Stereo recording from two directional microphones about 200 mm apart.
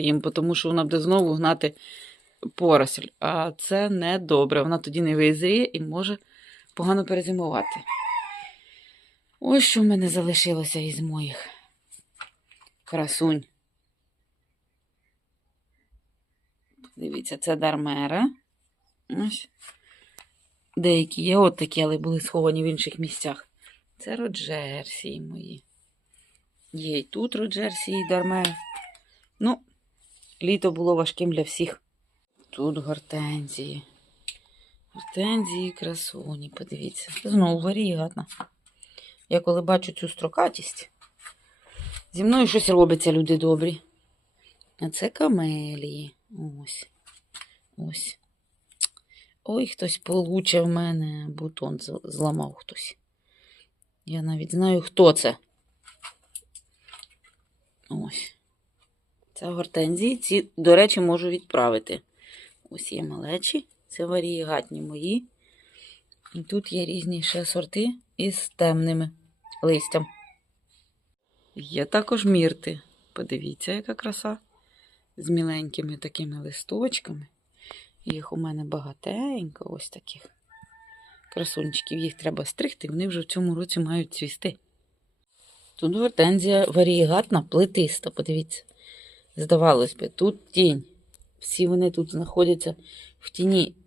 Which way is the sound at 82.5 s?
15° left (ahead or behind).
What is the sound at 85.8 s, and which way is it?
Speech, 15° right (ahead or behind).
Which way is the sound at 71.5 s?
5° left (ahead or behind).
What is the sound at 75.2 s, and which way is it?
Speech, 20° left (ahead or behind).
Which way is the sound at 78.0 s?
5° left (ahead or behind).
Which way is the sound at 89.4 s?
10° right (ahead or behind).